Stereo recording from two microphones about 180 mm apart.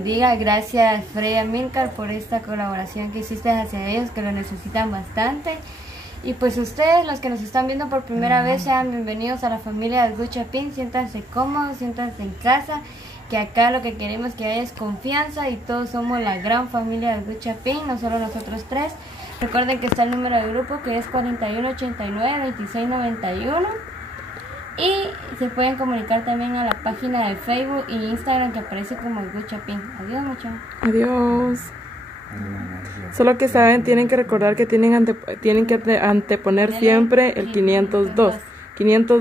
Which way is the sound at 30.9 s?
10° right (ahead or behind).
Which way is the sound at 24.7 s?
30° right (ahead or behind).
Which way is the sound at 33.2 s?
15° right (ahead or behind).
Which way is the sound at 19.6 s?
30° right (ahead or behind).